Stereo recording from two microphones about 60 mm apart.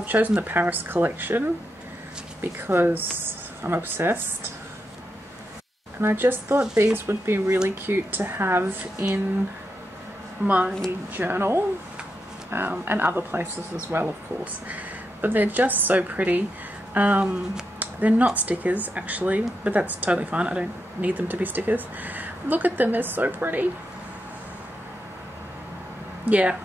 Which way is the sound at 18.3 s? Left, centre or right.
Right.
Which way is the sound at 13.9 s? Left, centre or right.
Right.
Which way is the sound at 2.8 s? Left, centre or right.
Right.